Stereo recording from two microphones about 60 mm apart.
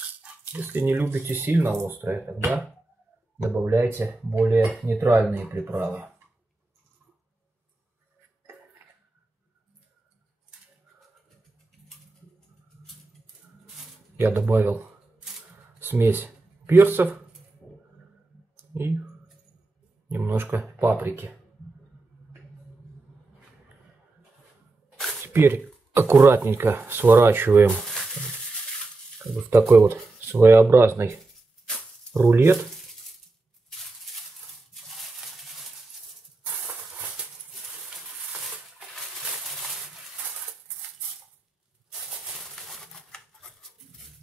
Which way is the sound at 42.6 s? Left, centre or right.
Centre.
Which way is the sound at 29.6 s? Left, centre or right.
Right.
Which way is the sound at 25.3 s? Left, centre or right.
Right.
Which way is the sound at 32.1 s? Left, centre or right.
Right.